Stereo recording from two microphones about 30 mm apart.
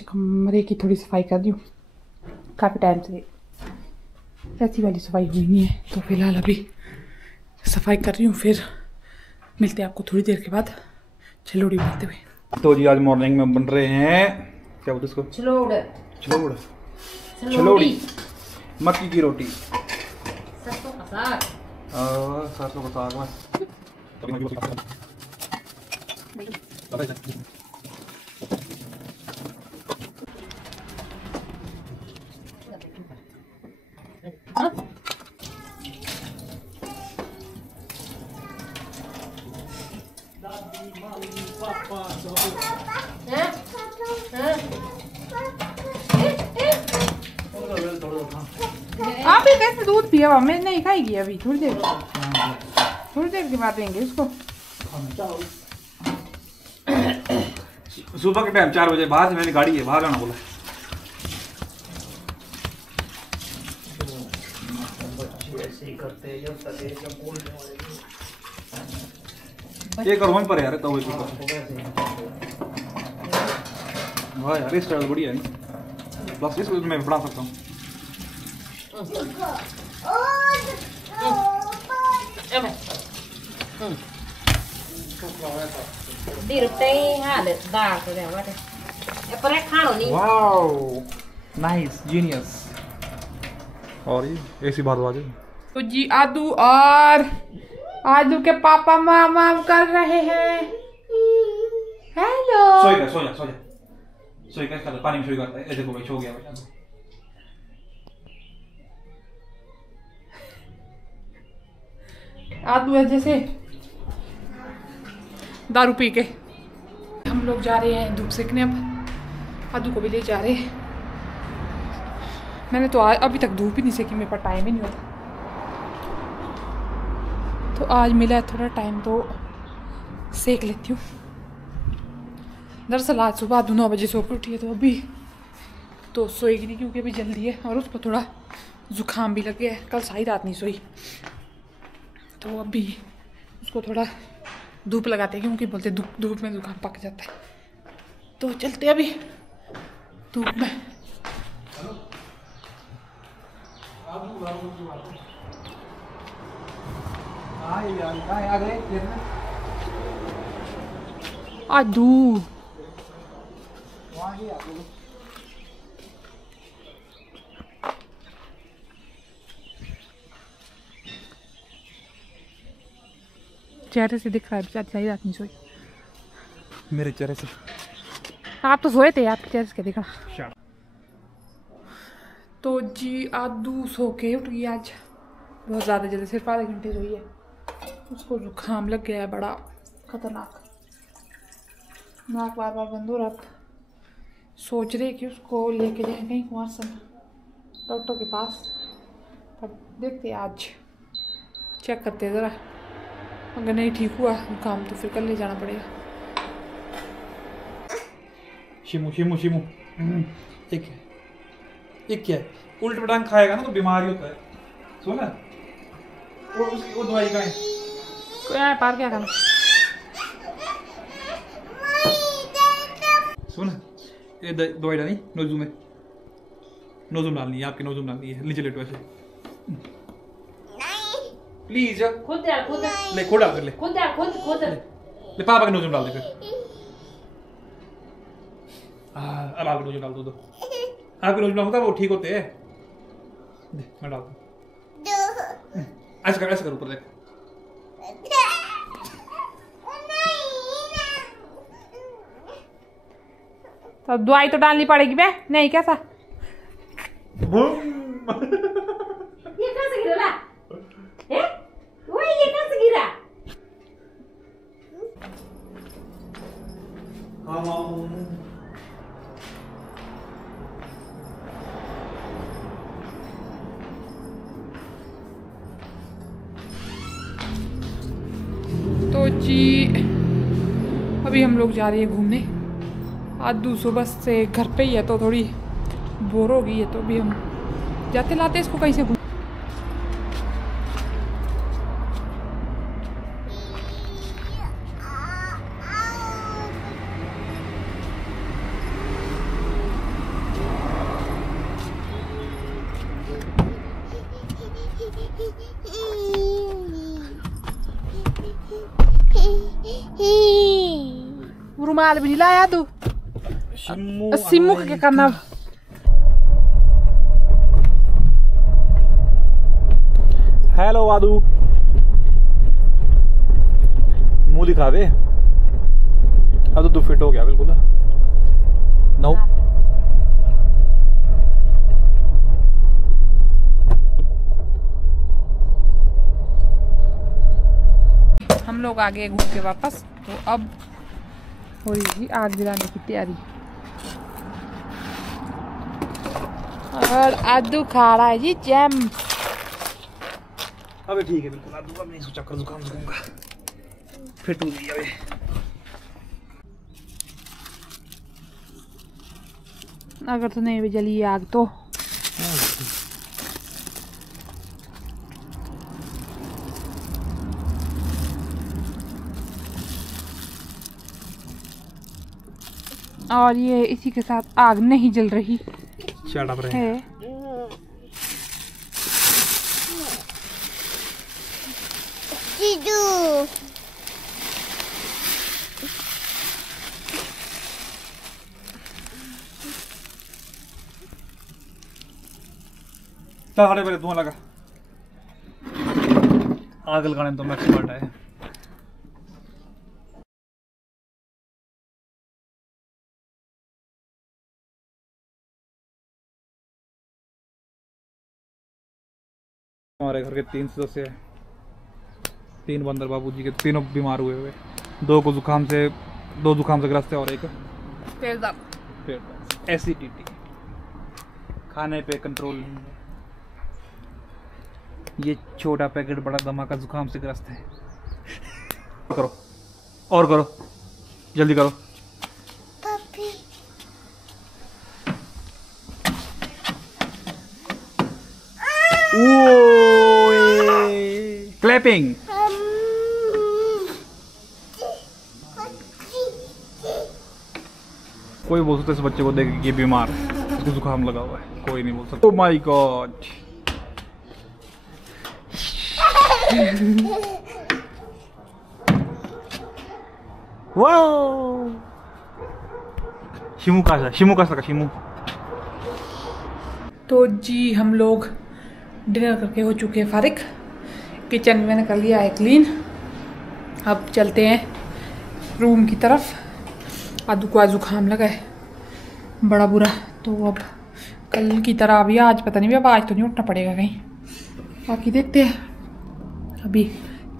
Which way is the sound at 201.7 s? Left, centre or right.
Centre.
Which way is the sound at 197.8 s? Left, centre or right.
Centre.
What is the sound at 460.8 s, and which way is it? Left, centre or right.
Speech, centre.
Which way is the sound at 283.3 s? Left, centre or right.
Centre.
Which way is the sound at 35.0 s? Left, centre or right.
Centre.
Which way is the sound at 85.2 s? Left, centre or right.
Centre.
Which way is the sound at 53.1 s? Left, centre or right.
Centre.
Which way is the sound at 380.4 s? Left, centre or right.
Centre.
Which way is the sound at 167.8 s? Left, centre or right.
Centre.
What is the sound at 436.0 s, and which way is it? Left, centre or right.
Printer, centre.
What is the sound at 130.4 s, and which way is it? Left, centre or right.
Speech, centre.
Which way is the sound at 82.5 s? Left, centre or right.
Centre.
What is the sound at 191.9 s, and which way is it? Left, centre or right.
Speech, centre.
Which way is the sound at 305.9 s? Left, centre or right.
Centre.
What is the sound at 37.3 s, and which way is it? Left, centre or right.
Water, centre.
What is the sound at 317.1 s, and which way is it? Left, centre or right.
Vehicle, centre.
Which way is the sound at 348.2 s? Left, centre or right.
Centre.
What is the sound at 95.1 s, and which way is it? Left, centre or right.
A woman's voice, centre.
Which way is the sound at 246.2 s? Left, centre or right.
Centre.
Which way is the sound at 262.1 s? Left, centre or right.
Centre.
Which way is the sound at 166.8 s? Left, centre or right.
Centre.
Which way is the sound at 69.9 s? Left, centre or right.
Centre.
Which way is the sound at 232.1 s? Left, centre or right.
Centre.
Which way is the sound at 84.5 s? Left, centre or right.
Centre.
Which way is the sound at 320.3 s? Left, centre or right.
Centre.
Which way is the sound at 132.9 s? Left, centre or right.
Centre.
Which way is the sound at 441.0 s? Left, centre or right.
Centre.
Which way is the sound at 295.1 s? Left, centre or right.
Left.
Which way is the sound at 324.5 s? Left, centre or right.
Right.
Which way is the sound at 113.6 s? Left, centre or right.
Centre.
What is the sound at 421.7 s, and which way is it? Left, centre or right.
Speech, centre.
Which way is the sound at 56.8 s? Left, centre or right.
Centre.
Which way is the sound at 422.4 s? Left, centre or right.
Centre.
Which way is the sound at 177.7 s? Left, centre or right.
Centre.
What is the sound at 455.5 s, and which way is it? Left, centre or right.
Laughter, centre.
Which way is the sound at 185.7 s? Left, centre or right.
Centre.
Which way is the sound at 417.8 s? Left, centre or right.
Centre.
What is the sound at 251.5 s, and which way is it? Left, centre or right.
Music, centre.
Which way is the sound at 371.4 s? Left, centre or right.
Centre.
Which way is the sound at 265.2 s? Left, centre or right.
Centre.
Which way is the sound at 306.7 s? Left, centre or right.
Centre.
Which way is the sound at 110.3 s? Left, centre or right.
Centre.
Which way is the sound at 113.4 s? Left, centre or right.
Centre.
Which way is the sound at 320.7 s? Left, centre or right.
Right.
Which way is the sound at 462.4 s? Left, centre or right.
Centre.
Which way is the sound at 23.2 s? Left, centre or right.
Centre.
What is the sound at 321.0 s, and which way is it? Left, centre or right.
Vehicle, centre.